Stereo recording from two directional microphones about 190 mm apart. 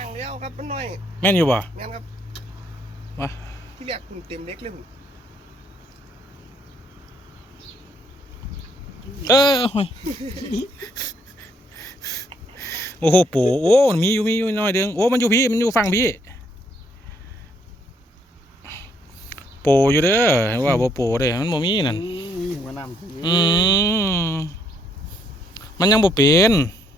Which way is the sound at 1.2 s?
10° left (ahead or behind).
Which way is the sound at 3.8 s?
30° right (ahead or behind).